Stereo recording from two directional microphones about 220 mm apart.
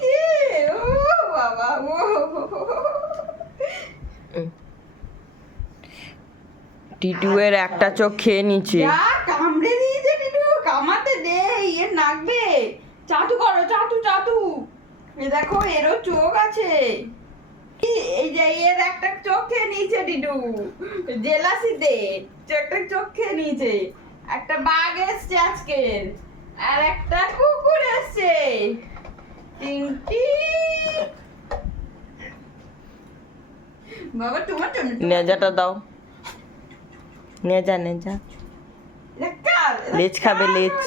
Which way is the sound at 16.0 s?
30° right (ahead or behind).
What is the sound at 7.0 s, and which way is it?
A woman's voice, 5° right (ahead or behind).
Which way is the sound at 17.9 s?
25° right (ahead or behind).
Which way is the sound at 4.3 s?
10° left (ahead or behind).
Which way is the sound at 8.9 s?
15° right (ahead or behind).